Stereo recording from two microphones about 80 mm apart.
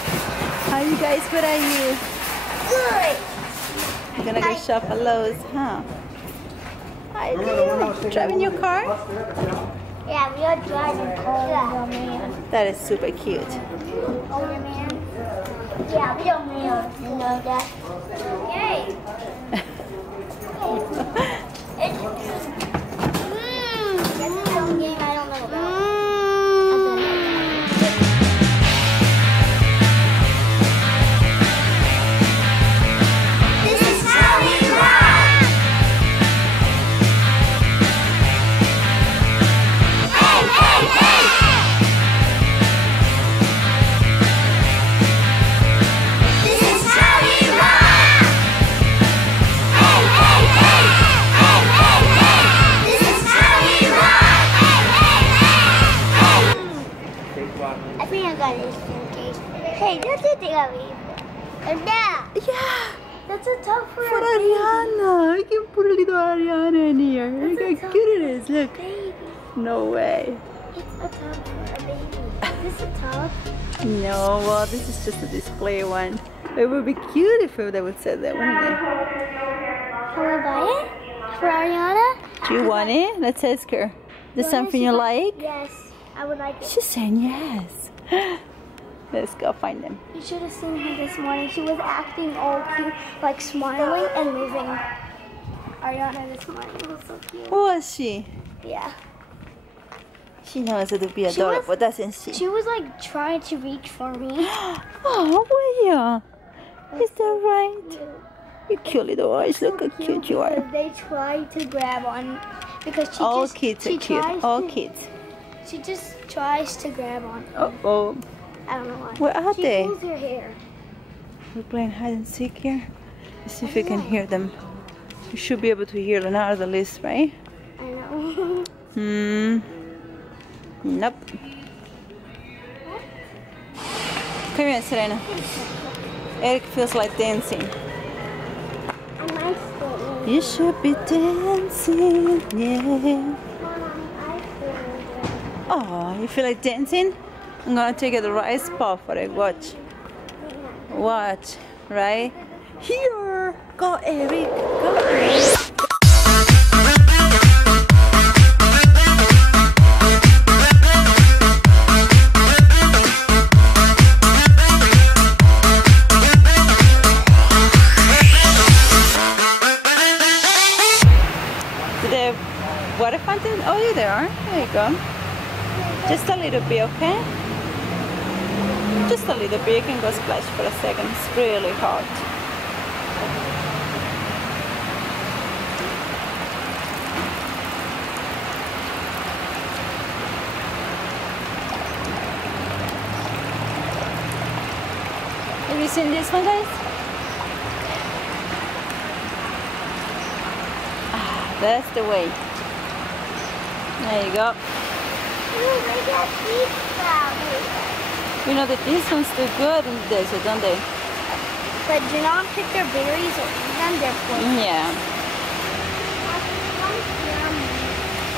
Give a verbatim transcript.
How you guys, what are you? Good. You're gonna go shop at Lowe's, huh? Hi, Leo. Driving your car? Yeah, we are driving car. That is super cute. Older man? Yeah, we are man. You know that? Yay! It's mm, that's some game I don't know about. Hey, that's a thing of it. Yeah. That's a top for, for Ariana. I can put a little Ariana in here. Look how cute it is. Look. Baby. No way. It's a top for a baby. Is this a top? No, well, this is just a display one. It would be cute if they would say that, wouldn't they? Can I buy it for Ariana? Do you want it? Let's ask her. Is this something you like? Yes, I would like it. She's saying yes. Let's go find them. You should have seen her this morning. She was acting all cute, like smiling and moving. Ariana this morning was so cute. Who was she? Yeah. She knows it to be adorable, doesn't she? She was like trying to reach for me. Oh, were you? Is that right? Yeah. You cute little eyes. Look so how cute, cute you are. They tried to grab on because she all just, kids she are cute. All to, kids. She just tries to grab on. Uh oh. I don't know why. Where are she they? She pulls her hair. We're playing hide and seek here. Let's see if we can hear them. You should be able to hear them out of the list, right? I know. Hmm. Nope. What? Come here, Serena. Eric feels like dancing. I might stay. You should be dancing, yeah. Mom, I feel oh, you feel like dancing? I'm gonna take a rice ball for it. Watch. Watch. Right? Here! Go, Eric! Go, Eric! The water fountain? Oh, yeah, there are. There you go. Just a little bit, okay? Just a little bit, you can go splash for a second, it's really hot. Have you seen this one, guys? Ah, that's the way. There you go. Ooh, they got pizza. You know that these ones do good in the desert, don't they? But do not pick their berries or eat them, they're poison. Yeah.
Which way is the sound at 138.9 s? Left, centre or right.
Left.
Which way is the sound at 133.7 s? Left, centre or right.
Centre.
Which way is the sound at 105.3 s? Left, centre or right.
Left.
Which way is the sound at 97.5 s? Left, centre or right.
Centre.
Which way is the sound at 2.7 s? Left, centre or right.
Centre.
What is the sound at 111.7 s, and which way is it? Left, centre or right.
A woman's voice, centre.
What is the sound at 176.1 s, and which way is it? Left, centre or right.
Speech, centre.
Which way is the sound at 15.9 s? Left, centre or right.
Centre.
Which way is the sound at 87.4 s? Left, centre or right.
Left.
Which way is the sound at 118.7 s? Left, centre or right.
Centre.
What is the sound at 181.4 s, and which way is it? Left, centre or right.
Speech, centre.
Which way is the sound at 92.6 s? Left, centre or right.
Right.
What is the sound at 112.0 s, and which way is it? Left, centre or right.
A woman's voice, centre.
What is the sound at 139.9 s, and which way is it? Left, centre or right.
A woman's voice, centre.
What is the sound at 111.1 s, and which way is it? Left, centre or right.
A woman's voice, right.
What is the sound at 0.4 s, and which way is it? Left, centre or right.
Speech, centre.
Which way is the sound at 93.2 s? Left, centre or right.
Centre.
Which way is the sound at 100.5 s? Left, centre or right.
Centre.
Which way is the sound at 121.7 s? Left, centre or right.
Centre.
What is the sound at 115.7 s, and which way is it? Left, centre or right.
A woman's voice, centre.